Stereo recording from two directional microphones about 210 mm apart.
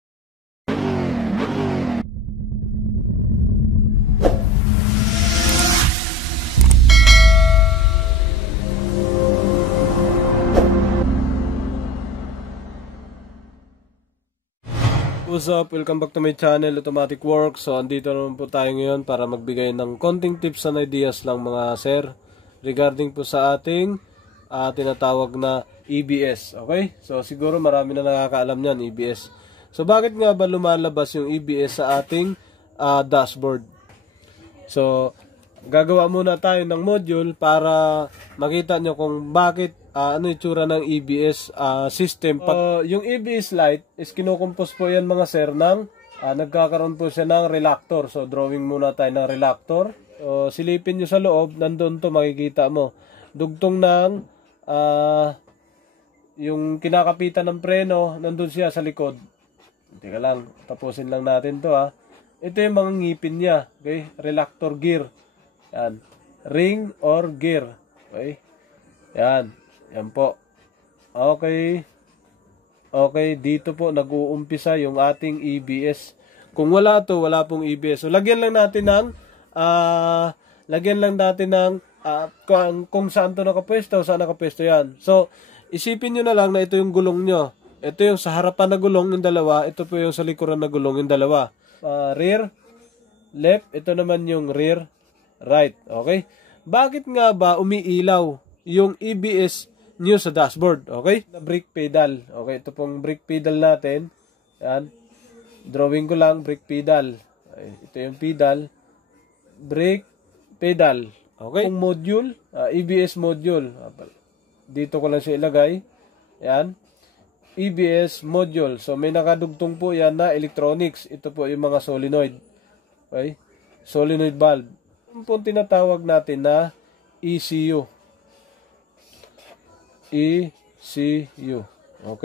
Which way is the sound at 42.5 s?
40° left (ahead or behind).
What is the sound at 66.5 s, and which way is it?
Speech, 45° left (ahead or behind).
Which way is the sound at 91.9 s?
45° left (ahead or behind).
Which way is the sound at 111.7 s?
45° left (ahead or behind).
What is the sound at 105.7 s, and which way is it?
Speech, 45° left (ahead or behind).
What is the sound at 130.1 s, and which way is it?
Speech, 45° left (ahead or behind).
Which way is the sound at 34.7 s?
40° left (ahead or behind).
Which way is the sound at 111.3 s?
25° left (ahead or behind).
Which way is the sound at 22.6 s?
25° left (ahead or behind).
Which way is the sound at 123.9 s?
45° left (ahead or behind).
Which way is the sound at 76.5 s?
25° left (ahead or behind).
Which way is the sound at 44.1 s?
45° left (ahead or behind).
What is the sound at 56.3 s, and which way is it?
A man's voice, 40° left (ahead or behind).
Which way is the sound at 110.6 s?
45° left (ahead or behind).